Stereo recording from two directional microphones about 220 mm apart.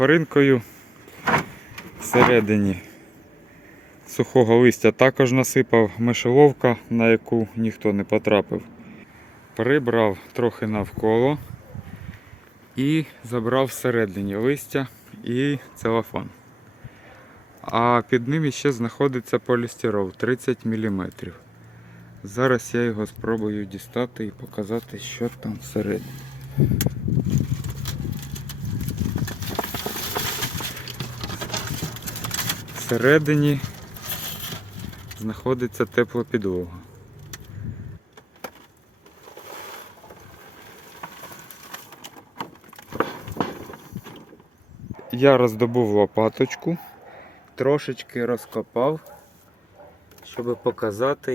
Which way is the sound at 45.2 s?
15° left (ahead or behind).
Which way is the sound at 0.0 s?
5° left (ahead or behind).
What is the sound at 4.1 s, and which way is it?
Speech, centre (ahead or behind).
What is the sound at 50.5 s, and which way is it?
Speech, 10° left (ahead or behind).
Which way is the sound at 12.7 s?
Centre (ahead or behind).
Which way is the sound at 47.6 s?
Centre (ahead or behind).